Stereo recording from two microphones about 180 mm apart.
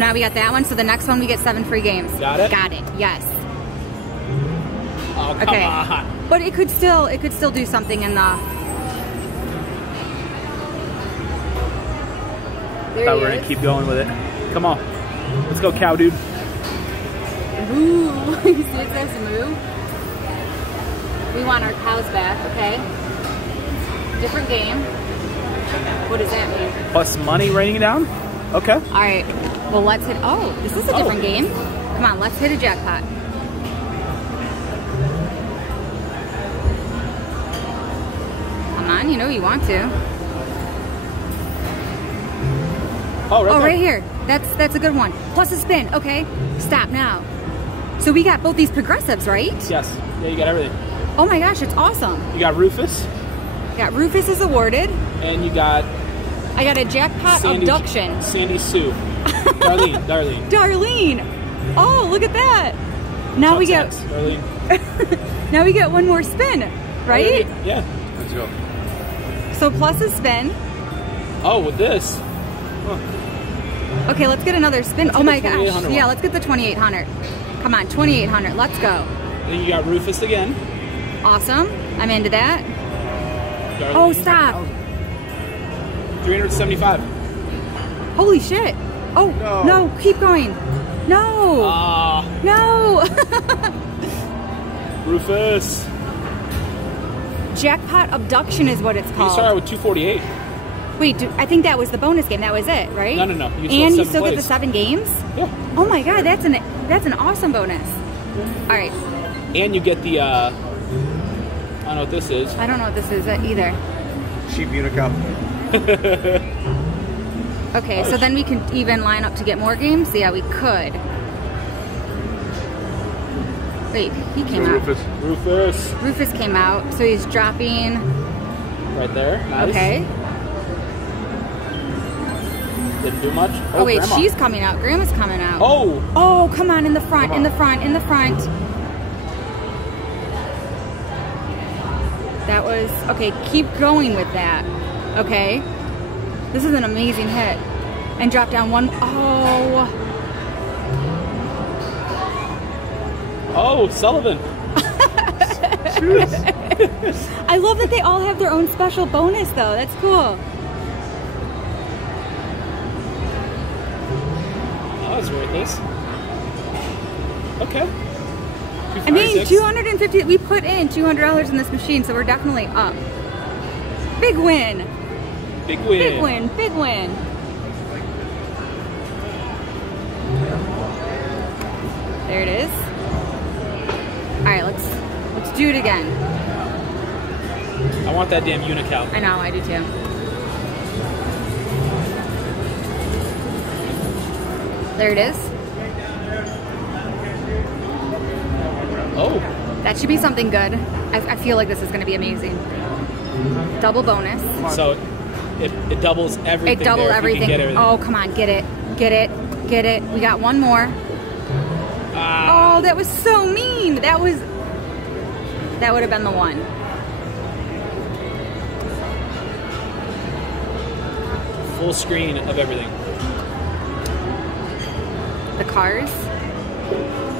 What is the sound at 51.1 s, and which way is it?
Speech, 50° right (ahead or behind).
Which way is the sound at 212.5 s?
55° right (ahead or behind).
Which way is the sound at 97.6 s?
40° right (ahead or behind).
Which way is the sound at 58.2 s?
25° left (ahead or behind).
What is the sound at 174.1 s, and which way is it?
Speech, 55° right (ahead or behind).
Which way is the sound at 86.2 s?
35° left (ahead or behind).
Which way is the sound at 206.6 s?
60° right (ahead or behind).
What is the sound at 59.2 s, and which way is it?
Speech, 40° right (ahead or behind).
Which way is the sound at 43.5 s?
55° right (ahead or behind).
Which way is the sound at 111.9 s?
35° left (ahead or behind).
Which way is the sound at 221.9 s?
40° left (ahead or behind).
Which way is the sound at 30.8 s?
30° right (ahead or behind).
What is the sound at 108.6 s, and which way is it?
Speech, 50° right (ahead or behind).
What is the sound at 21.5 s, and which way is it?
Speech, 30° right (ahead or behind).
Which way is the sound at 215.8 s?
60° right (ahead or behind).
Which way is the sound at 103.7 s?
40° right (ahead or behind).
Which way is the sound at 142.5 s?
40° right (ahead or behind).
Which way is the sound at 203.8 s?
65° right (ahead or behind).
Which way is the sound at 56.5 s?
40° right (ahead or behind).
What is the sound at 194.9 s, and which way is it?
Speech, 55° right (ahead or behind).